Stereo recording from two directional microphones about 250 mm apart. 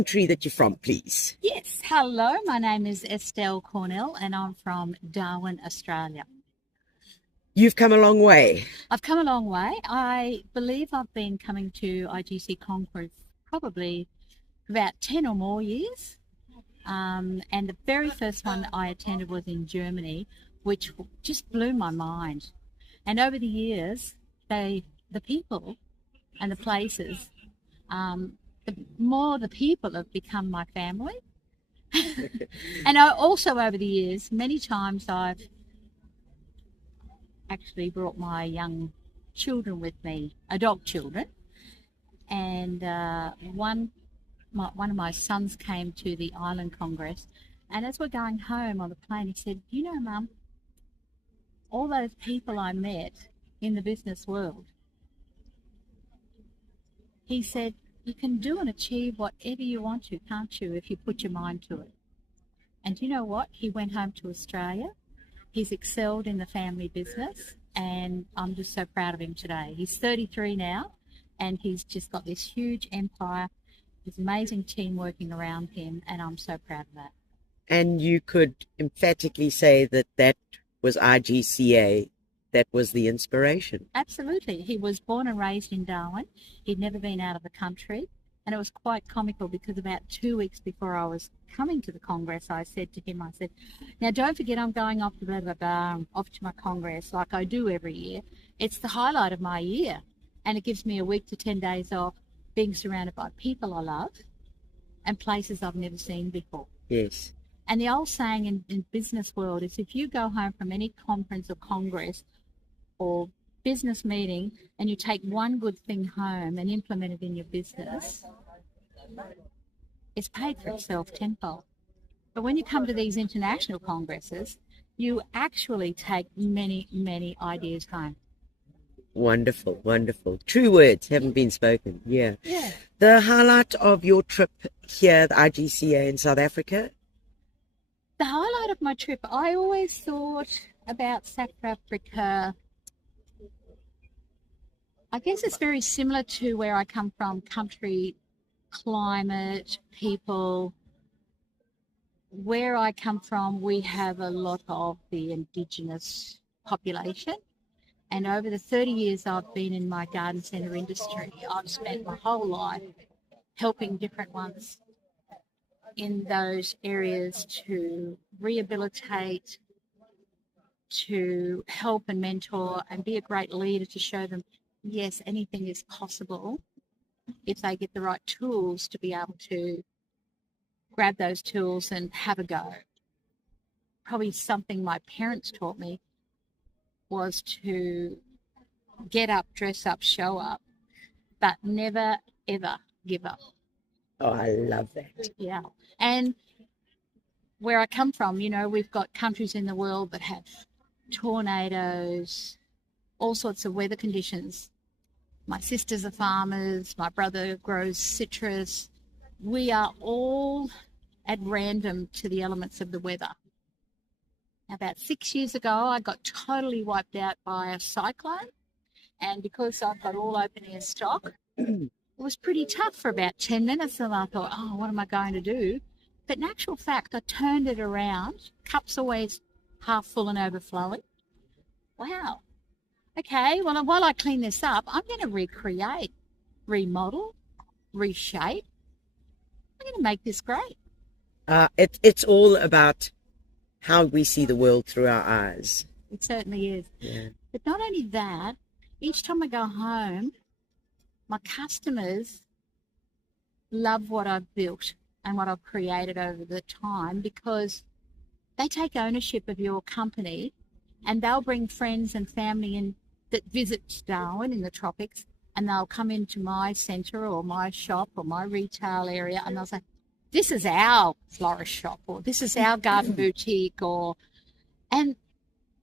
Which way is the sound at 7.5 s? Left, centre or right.
Left.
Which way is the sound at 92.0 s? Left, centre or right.
Centre.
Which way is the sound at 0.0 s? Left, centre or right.
Left.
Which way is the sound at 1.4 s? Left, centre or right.
Centre.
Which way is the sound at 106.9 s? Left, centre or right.
Left.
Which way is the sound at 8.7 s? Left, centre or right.
Centre.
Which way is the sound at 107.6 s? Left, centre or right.
Centre.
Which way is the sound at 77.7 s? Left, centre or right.
Left.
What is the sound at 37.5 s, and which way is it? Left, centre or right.
Speech, centre.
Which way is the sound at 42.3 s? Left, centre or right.
Centre.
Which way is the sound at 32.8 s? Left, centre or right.
Centre.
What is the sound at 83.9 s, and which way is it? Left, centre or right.
Speech, centre.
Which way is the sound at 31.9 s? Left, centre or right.
Centre.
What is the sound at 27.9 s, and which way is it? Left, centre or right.
Speech, centre.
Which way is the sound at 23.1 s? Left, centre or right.
Centre.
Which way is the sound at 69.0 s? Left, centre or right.
Centre.